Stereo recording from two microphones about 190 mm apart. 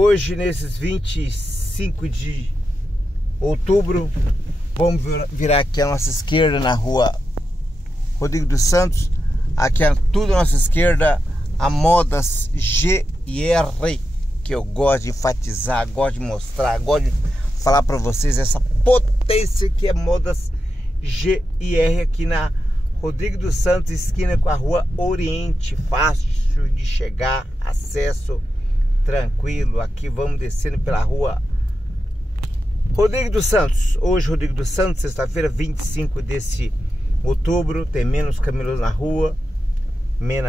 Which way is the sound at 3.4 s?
35° left (ahead or behind).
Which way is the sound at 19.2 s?
30° left (ahead or behind).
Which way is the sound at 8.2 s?
15° left (ahead or behind).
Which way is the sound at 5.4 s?
30° left (ahead or behind).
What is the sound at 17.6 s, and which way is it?
Speech, 15° left (ahead or behind).